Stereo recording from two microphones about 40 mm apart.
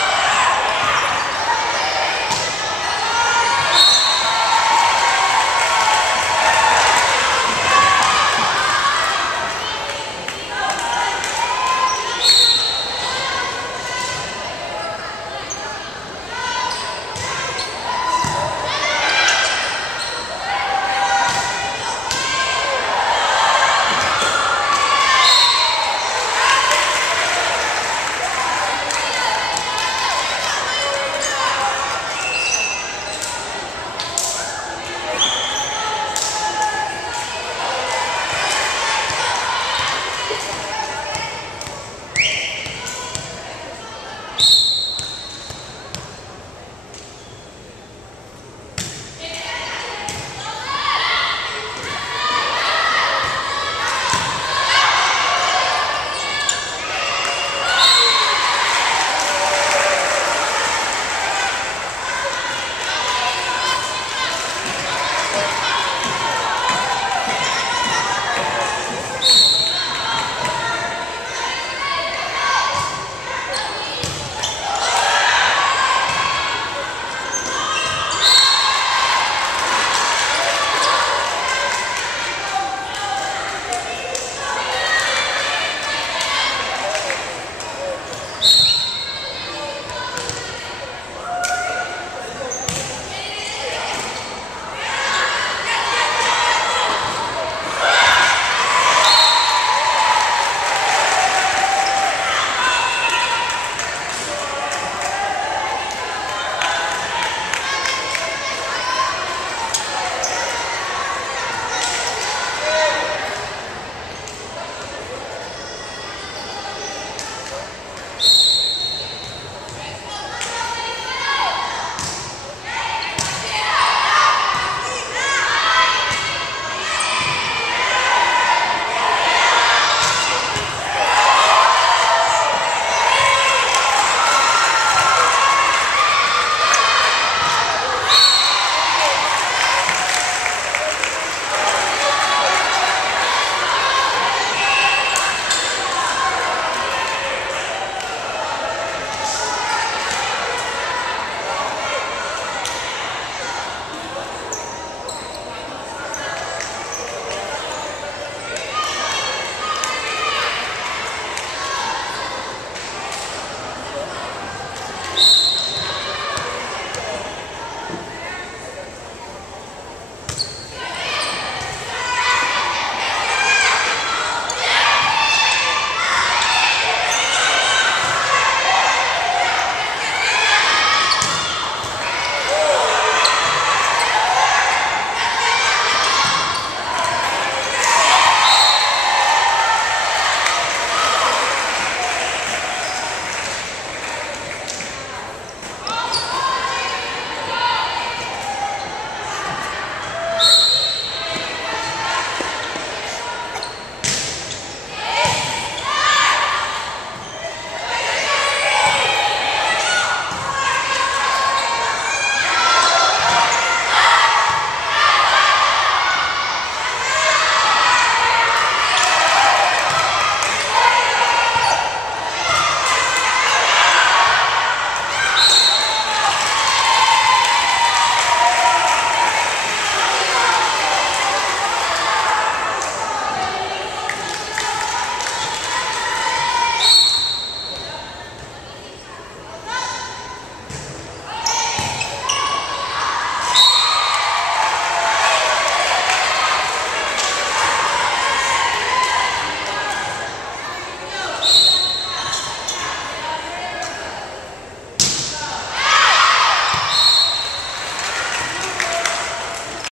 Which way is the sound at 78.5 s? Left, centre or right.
Centre.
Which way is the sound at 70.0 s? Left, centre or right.
Centre.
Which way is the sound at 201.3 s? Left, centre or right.
Centre.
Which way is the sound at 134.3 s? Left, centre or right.
Right.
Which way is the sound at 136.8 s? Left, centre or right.
Centre.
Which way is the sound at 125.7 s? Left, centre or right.
Centre.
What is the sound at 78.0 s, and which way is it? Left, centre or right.
Basketball bounce, centre.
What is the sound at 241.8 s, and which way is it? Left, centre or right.
Basketball bounce, centre.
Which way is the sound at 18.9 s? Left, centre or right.
Centre.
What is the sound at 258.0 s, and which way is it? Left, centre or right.
Applause, centre.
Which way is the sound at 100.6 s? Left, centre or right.
Centre.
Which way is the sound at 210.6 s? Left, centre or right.
Centre.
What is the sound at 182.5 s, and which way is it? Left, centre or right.
Basketball bounce, centre.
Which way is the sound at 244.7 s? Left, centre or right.
Centre.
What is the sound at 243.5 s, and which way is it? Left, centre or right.
Basketball bounce, centre.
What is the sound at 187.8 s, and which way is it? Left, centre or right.
Basketball bounce, centre.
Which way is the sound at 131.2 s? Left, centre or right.
Centre.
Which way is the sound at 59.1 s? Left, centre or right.
Centre.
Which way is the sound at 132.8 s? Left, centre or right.
Centre.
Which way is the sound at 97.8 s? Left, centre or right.
Centre.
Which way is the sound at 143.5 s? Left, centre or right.
Centre.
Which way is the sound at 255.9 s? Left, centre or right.
Centre.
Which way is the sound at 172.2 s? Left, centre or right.
Centre.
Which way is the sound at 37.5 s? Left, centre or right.
Right.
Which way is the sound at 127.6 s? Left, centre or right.
Centre.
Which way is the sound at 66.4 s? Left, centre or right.
Centre.